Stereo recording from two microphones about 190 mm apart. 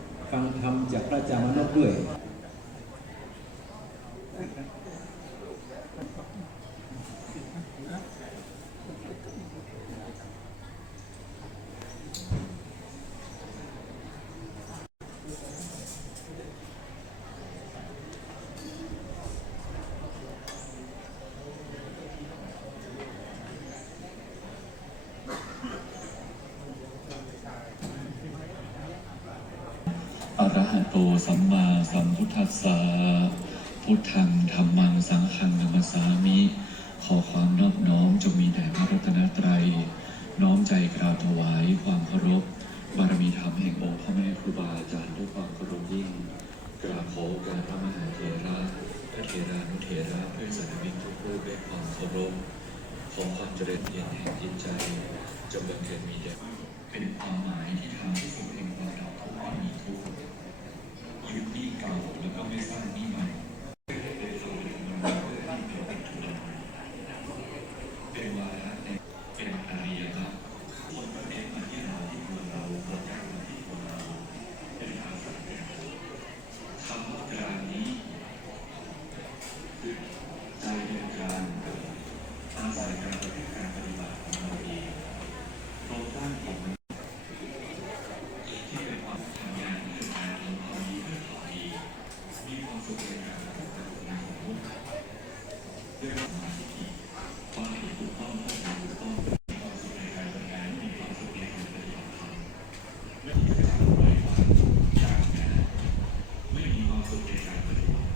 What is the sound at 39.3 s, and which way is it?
Speech, 65° left (ahead or behind).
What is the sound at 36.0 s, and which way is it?
Speech, 60° left (ahead or behind).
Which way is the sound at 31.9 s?
35° left (ahead or behind).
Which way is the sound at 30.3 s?
20° left (ahead or behind).